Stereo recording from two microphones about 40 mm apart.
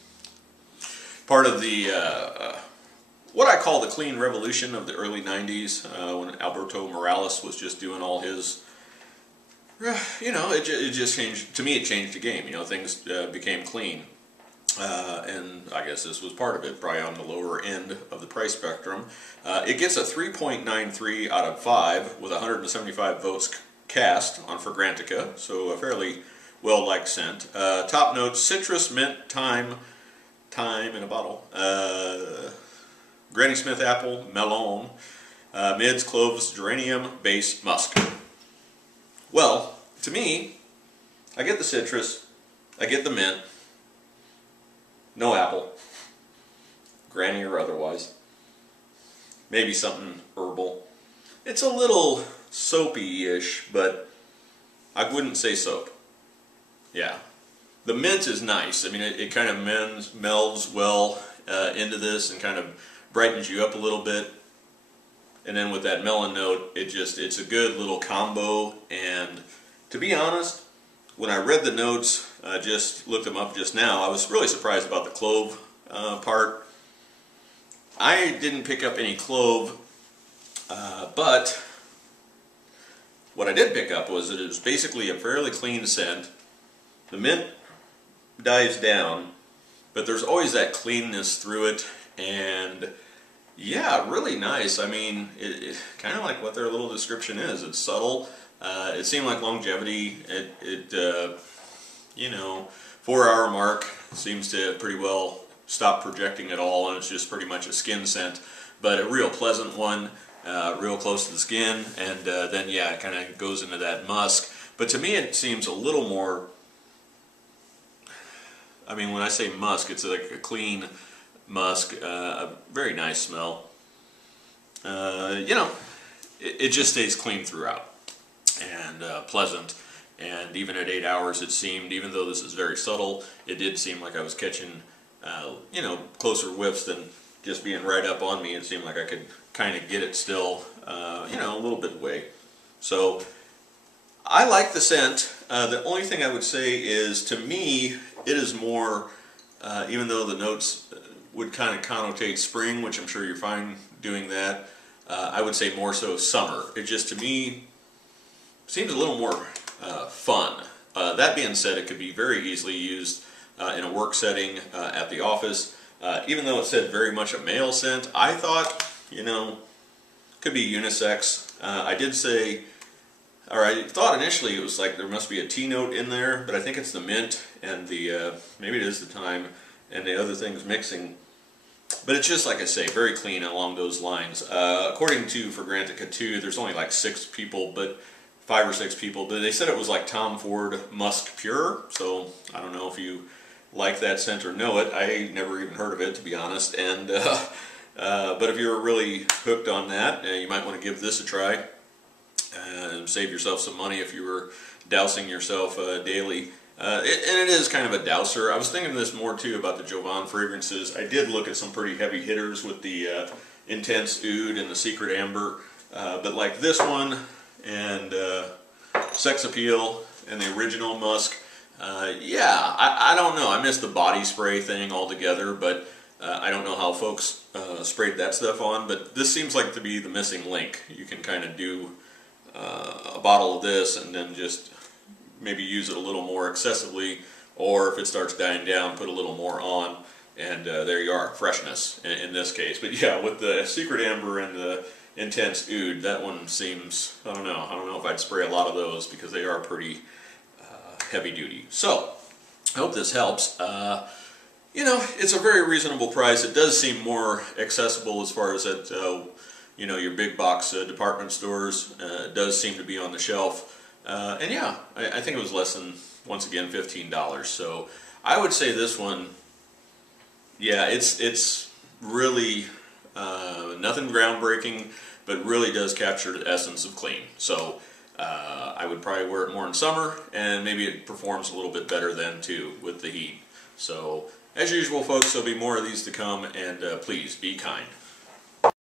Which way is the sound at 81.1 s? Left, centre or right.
Centre.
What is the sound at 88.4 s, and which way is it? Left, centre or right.
Speech, centre.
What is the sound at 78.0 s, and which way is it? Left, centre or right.
Speech, centre.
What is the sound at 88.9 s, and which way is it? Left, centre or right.
Speech, centre.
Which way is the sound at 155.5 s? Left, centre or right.
Centre.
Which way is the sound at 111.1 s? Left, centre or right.
Centre.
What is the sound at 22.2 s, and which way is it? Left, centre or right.
Speech, centre.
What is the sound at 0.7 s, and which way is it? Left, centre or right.
A man's voice, centre.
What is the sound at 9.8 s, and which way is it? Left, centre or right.
Speech, centre.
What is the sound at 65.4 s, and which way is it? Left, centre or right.
Speech, centre.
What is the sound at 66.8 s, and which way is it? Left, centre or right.
Speech, centre.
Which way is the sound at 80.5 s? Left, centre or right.
Centre.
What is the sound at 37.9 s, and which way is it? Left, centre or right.
Speech, centre.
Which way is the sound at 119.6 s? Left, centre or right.
Centre.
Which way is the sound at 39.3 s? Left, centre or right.
Centre.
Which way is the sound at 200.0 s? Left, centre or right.
Centre.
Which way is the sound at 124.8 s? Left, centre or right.
Centre.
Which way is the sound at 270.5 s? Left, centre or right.
Centre.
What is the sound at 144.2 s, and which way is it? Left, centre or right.
Speech, centre.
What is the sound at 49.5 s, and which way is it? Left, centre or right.
Speech, centre.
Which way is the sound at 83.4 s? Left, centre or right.
Centre.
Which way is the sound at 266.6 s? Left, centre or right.
Centre.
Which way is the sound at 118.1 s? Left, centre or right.
Centre.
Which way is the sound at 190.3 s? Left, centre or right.
Centre.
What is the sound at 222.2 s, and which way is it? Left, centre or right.
A man's voice, centre.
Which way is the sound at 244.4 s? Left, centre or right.
Centre.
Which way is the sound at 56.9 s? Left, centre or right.
Centre.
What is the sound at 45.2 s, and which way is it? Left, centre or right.
Speech, centre.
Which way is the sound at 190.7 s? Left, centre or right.
Centre.